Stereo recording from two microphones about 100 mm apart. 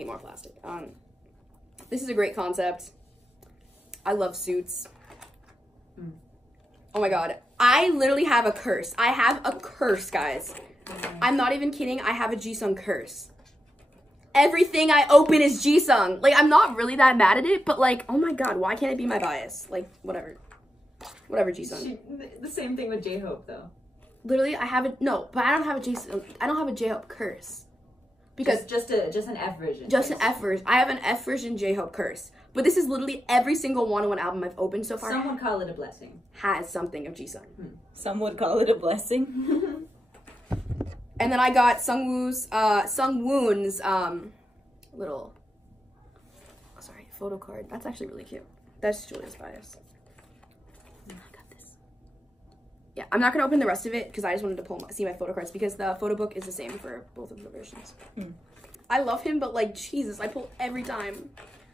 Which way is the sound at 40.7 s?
20° left (ahead or behind).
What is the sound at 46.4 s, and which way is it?
Speech, centre (ahead or behind).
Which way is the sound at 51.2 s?
15° left (ahead or behind).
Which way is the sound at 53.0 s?
10° left (ahead or behind).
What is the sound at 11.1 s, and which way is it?
A woman's voice, centre (ahead or behind).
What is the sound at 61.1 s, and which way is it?
Speech, 15° left (ahead or behind).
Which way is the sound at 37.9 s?
85° right.